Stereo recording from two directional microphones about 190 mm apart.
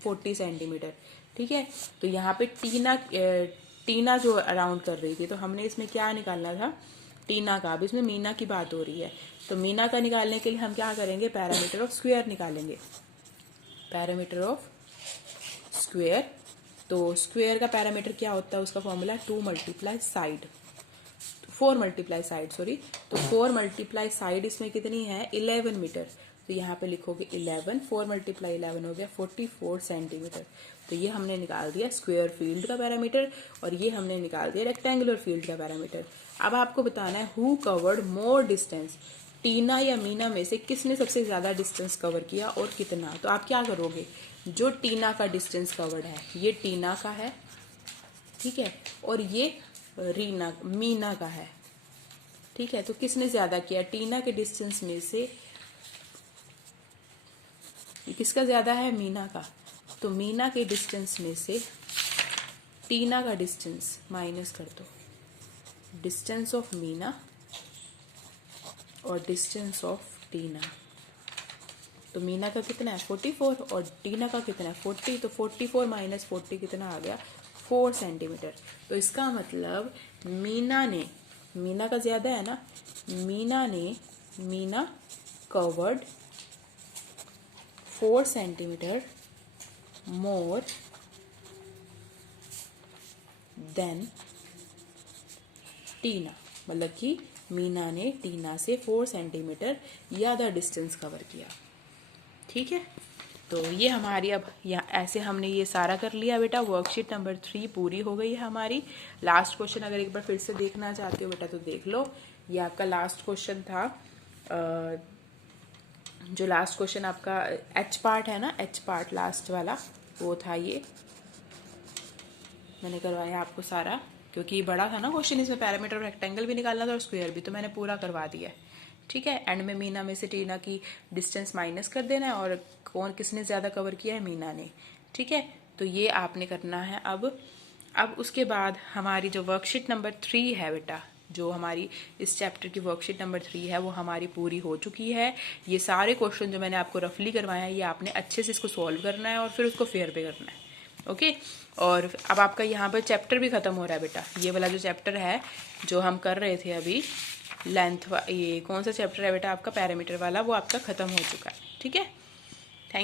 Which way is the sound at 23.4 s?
20° left (ahead or behind).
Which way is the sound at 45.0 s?
15° left (ahead or behind).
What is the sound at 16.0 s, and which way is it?
Speech, 20° left (ahead or behind).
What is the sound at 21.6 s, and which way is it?
Speech, 30° left (ahead or behind).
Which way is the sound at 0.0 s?
20° left (ahead or behind).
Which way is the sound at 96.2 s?
30° left (ahead or behind).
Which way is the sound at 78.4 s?
20° left (ahead or behind).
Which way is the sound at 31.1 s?
15° left (ahead or behind).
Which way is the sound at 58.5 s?
15° left (ahead or behind).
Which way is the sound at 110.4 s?
15° left (ahead or behind).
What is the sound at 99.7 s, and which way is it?
A woman's voice, 25° left (ahead or behind).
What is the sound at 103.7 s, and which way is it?
A woman's voice, 5° right (ahead or behind).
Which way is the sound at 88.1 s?
25° left (ahead or behind).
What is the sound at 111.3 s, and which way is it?
A woman's voice, 30° left (ahead or behind).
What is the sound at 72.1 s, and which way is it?
Speech, 25° left (ahead or behind).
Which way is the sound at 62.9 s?
15° left (ahead or behind).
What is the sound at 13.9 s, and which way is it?
Speech, 15° left (ahead or behind).